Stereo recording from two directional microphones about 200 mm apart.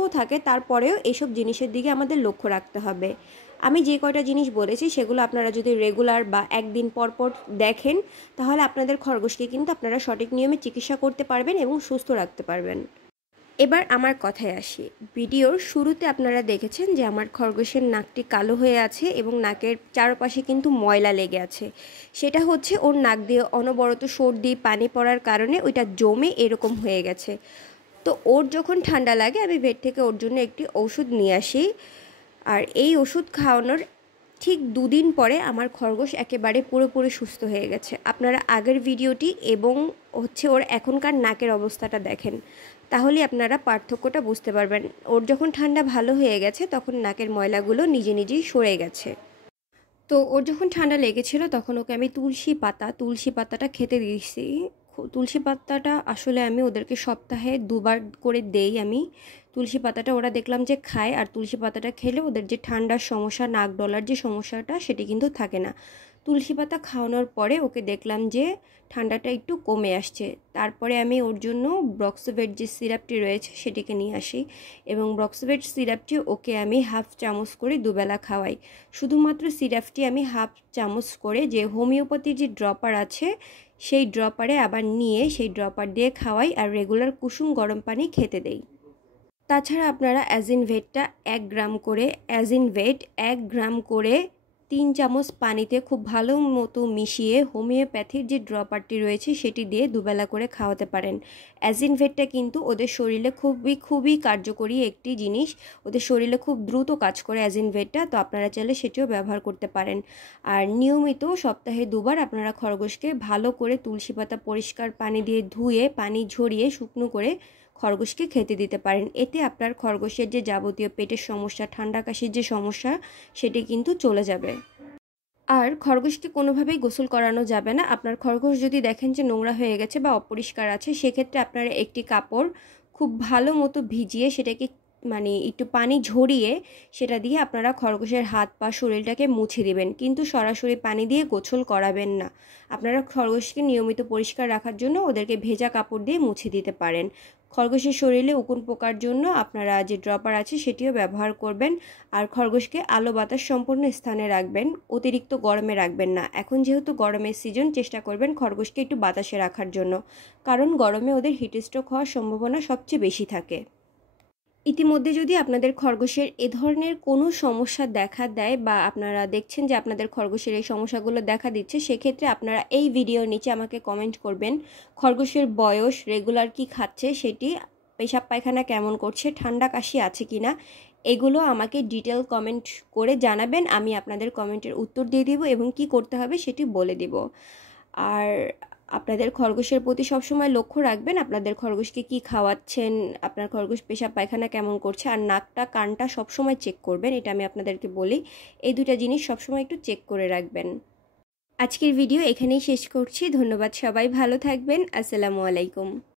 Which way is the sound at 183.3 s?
35° left (ahead or behind).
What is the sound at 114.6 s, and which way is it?
Speech, 35° left (ahead or behind).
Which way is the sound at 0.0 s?
35° left (ahead or behind).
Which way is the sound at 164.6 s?
35° left (ahead or behind).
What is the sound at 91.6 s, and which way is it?
A woman's voice, 40° left (ahead or behind).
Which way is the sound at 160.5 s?
30° left (ahead or behind).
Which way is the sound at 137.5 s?
35° left (ahead or behind).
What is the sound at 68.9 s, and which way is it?
Speech, 40° left (ahead or behind).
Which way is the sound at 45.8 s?
40° left (ahead or behind).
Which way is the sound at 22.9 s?
45° left (ahead or behind).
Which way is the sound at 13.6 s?
50° left (ahead or behind).